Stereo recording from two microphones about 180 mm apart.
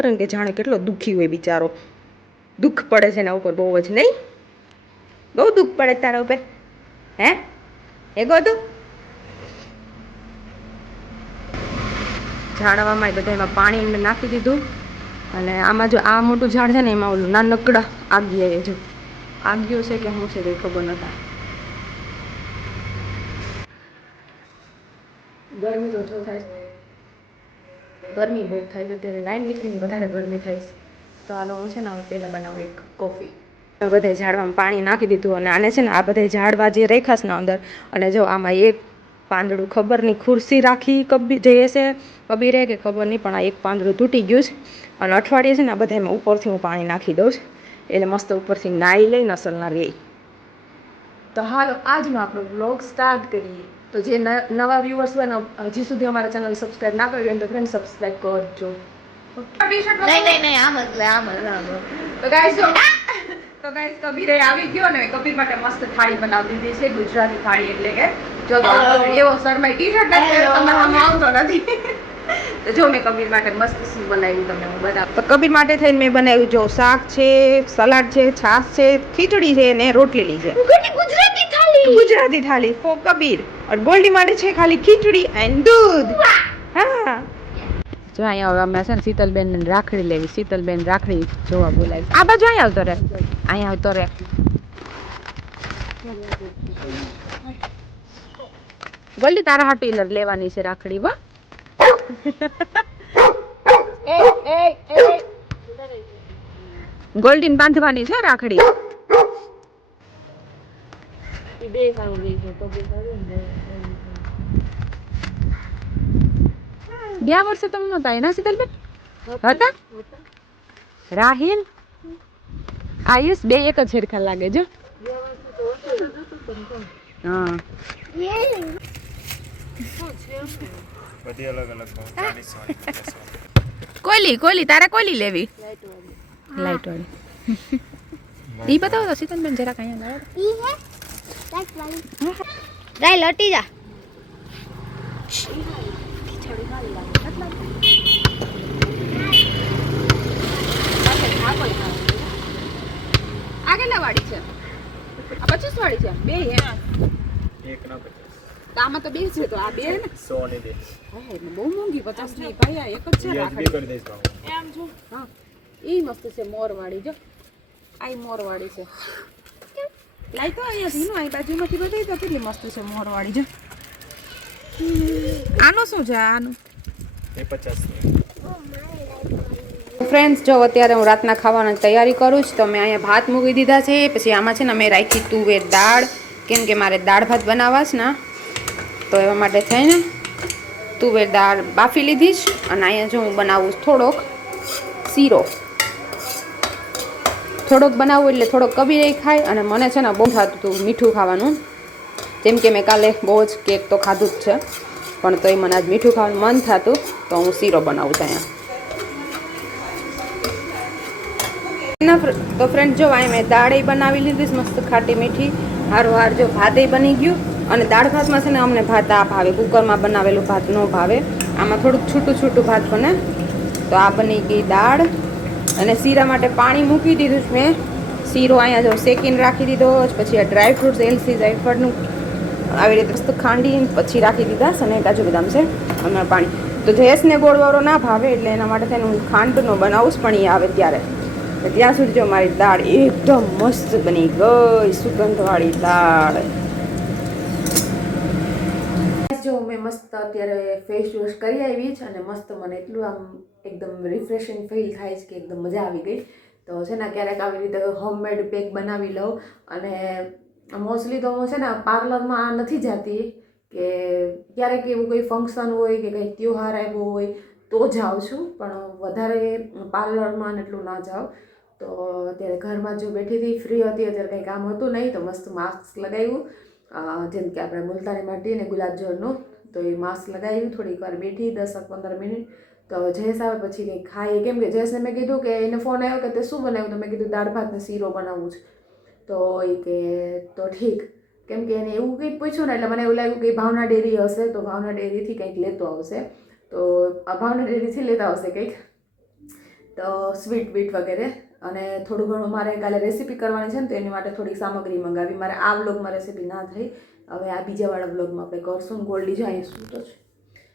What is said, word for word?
કે જાણે કેટલો દુઃખી હોય બિચારો. દુઃખ પડે છે એના ઉપર બહુ જ, નહીં? બહુ દુઃખ પડે તારા ઉપર, હે હે ગોદુ? ઝાડવામાં બધા એમાં પાણી નાખી દીધું. અને આમાં જો આ મોટું ઝાડ છે ને એમાં ઓલું નાનકડા આગિયા એ જો આગિયો છે કે શું છે તે ખબર નતા. ગરમી તો જો થાય છે, ગરમી બહુ થાય છે અત્યારે. લાઈન નીકળીને વધારે ગરમી થાય છે. તો આનો હું છે ને હવે પહેલાં બનાવું એક કોફી. બધા ઝાડવામાં પાણી નાખી દીધું. અને આને છે ને આ બધા ઝાડવા જે રેખાશ ને અંદર, અને જો આમાં એક પાંદડું ખબર નહીં ખુરશી રાખી કબી જઈએ છે કબી રહે કે ખબર નહીં, પણ આ એક પાંદડું તૂટી ગયું છે. અને અઠવાડિયે છે ને આ બધા એમાં ઉપરથી હું પાણી નાખી દઉં છું એટલે મસ્ત ઉપરથી નાહી લઈ નસલના રહે. તો હાલો આજનો આપણો વ્લોગ સ્ટાર્ટ કરીએ. તો જે નવા વ્યુઅર્સ હોય ને હજી સુધી અમારા ચેનલ સબસ્ક્રાઈબ ના કર્યું હોય તો ફ્રેન્ડ સબસ્ક્રાઈબ કરજો. નહીં નહીં નહીં આમ એટલે આમ આમ તો ગાઈસ જો તો ગાઈસ કબીરે આવી ગયો ને કબીર માટે મસ્ત થાળી બનાવી દીધી છે, ગુજરાતી થાળી. એટલે કે જો એવો શર્માઈ ટી શર્ટ તમારામાં આવતો નથી. તો જો મેં કબીર માટે મસ્ત શું બનાવ્યું તમને હું બતાવું. તો કબીર માટે થઈને મેં બનાવ્યું જો શાક છે, સલાડ છે, છાશ છે, ખીચડી છે ને રોટલી છે. ગુજરાતી થાળી, ગુજરાતી થાળી ફોર કબીર. અને ગોલ્ડી માટે છે ખાલી ખીચડી એન્ડ દૂધ. હા જો અહીંયા હવે અમે છે ને શીતલબેન ને રાખડી લેવી. શીતલબેન રાખડી જોવા બોલાવી. આ બાજુ અહીંયા આવતો રે, અહીંયા આવતો રે. ગોલ્ડી તારા હાટુ લેવાની છે રાખડી. વાહ ગોલ્ડીન બાંધવાની છે રાખડી. ગયા વર્ષે તમે નતા એના શીતલબેન હતા? રાહિલ આયુષ બે એક જ છેડખા લાગે જો. હા બધી અલગ અલગ કોલી કોલી તારે કોલી લેવી લાઈટ વાળી. ઈ બતાવો તો શીતલબેન જરા કઈ લાવે. ઈ હે લાઈટ વાળી. ગાય લટી જા. ખીચડી વાળી લાગે મતલબ આ કેટલા વાળી છે? આ પચીસ વાળી છે. બે હે એક ના પચાસ. આમાં તો બે છે તો આ બે ને સો ની બે. હા એટલે બહુ મોંઘી પચાસ ની ભાઈ. આ એક જ છે રાખડી. એમ જો હા ઈ મસ્ત છે મોર વાળી જો. આ મોરવાળી છે. લાઈ તો અહીંયાથી નો અહીં બાજુમાંથી બતાવી તો કેટલી મસ્ત છે મોરવાળી. જો આનો શું છે? આનું એ પચાસ. ફ્રેન્ડ્સ જો અત્યારે હું રાતના ખાવાની તૈયારી કરું છું. તો મેં અહીંયા ભાત મૂકી દીધા છે. પછી આમાં છે ને મેં રાખી તુવેર દાળ, કેમ કે મારે દાળ ભાત બનાવવા છે ને, તો એવા માટે થઈને તુવેર દાળ બાફી લીધી છે. અને અહીંયા જો હું બનાવું થોડોક શીરો. થોડોક બનાવું એટલે થોડોક કબીરે ખાય. અને મને છે ને બહુ થતું હતું મીઠું ખાવાનું, જેમ કે મેં કાલે બહુ જ કેક તો ખાધું જ છે, પણ તોય મને આજ મીઠું ખાવાનું મન થતું, તો હું શીરો બનાવું છું અહીંયા. તો ફ્રેન્ડ જો અહીં મેં દાળ બનાવી લીધી મસ્ત ખાટી મીઠી. હારું હાર જો ભાતે બની ગયું. અને દાળ ભાતમાં છે ને અમને ભાત આ ભાવે, કુકરમાં બનાવેલું ભાત ન ભાવે. આમાં થોડુંક છૂટું છૂટું ભાત બને. તો આ બની ગઈ દાળ. અને શીરા માટે પાણી મૂકી દીધું છે મેં. શીરો અહીંયા જો શેકીને રાખી દીધો. પછી આ ડ્રાય ફ્રૂટ્સ એલસી જાયફળનું આવી રીતે મસ્ત ખાંડીને પછી રાખી દીધા. અને કાજુ બદામ છે અને પાણી. તો જયેશને ગોળવાળો ના ભાવે એટલે એના માટે થઈને હું ખાંડનો બનાવું પણ એ આવે ત્યારે. ત્યાં સુધી જો મારી દાળ એકદમ મસ્ત બની ગઈ, સુગંધવાળી દાળ. જો મેં મસ્ત અત્યારે ફેસ વોશ કરી આવી છે અને મસ્ત મને એટલું આમ એકદમ રિફ્રેશિંગ ફીલ થાય છે કે એકદમ મજા આવી ગઈ. તો છે ને ક્યારેક આવી રીતે હોમમેડ પેક બનાવી લઉં. અને મોસ્ટલી તો હું છે ને પાર્લરમાં નથી જતી, કે ક્યારેક એવું કોઈ ફંક્શન હોય કે કંઈ તહેવાર આવ્યો હોય તો જાઉં છું, પણ વધારે પાર્લરમાં એટલું ના જાઉં. તો અત્યારે ઘરમાં જો બેઠી હતી, ફ્રી હતી, અત્યારે કંઈ કામ હતું નહીં, તો મસ્ત માસ્ક લગાવ્યું. જેમ કે આપણે મુલતાની માટી અને ગુલાબજળનું, તો એ માસ્ક લગાવ્યું. થોડીક વાર બેઠી દસ પંદર મિનિટ. તો જયેશ આવે પછી કંઈક ખાઈએ, કેમ કે જયેશને મેં કીધું કે એને ફોન આવ્યો કે તે શું બનાવ્યું, તો મેં કીધું દાળ ભાત ને શીરો બનાવવું છે. તો એ કે તો ઠીક, કેમ કે એને એવું કંઈક પૂછ્યું ને એટલે મને એવું લાગ્યું કે ભાવના ડેરી હશે, તો ભાવના ડેરીથી કંઈક લેતો આવશે. તો ભાવના ડેરીથી લેતા આવશે કંઈક, તો સ્વીટ બીટ વગેરે. અને થોડું ઘણું મારે કાલે રેસીપી કરવાની છે ને, તો એની માટે થોડી સામગ્રી મંગાવી. મારે આ વ્લોગમાં રેસીપી ના થઈ, હવે આ બીજાવાળા વ્લોગમાં આપણે કરશું. ગોલ્ડી જો અહીં સૂતો છે,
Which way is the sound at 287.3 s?
15° left (ahead or behind).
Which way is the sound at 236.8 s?
5° right (ahead or behind).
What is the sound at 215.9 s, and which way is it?
Speech, 5° right (ahead or behind).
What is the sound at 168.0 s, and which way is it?
Speech, 10° left (ahead or behind).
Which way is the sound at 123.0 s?
15° right (ahead or behind).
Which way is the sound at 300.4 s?
15° left (ahead or behind).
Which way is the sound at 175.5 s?
55° left (ahead or behind).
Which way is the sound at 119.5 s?
Centre (ahead or behind).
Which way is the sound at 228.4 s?
5° left (ahead or behind).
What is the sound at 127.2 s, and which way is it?
Speech, 5° left (ahead or behind).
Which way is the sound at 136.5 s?
Centre (ahead or behind).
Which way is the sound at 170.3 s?
5° left (ahead or behind).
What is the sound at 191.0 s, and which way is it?
Speech, 5° left (ahead or behind).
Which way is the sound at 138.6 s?
Centre (ahead or behind).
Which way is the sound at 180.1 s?
5° right (ahead or behind).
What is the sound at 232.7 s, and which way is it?
A woman's voice, centre (ahead or behind).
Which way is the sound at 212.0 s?
5° right (ahead or behind).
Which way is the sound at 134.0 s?
Centre (ahead or behind).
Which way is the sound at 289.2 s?
15° left (ahead or behind).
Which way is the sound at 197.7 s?
5° left (ahead or behind).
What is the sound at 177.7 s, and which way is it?
Speech, 50° right (ahead or behind).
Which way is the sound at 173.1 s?
50° left (ahead or behind).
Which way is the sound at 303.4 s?
15° left (ahead or behind).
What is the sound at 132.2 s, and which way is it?
Speech, 10° right (ahead or behind).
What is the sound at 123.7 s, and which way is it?
Speech, 35° right (ahead or behind).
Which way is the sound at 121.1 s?
15° right (ahead or behind).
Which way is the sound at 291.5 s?
15° left (ahead or behind).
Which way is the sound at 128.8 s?
55° left (ahead or behind).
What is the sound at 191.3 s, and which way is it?
Speech, centre (ahead or behind).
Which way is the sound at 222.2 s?
10° right (ahead or behind).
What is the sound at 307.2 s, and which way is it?
Speech, 10° left (ahead or behind).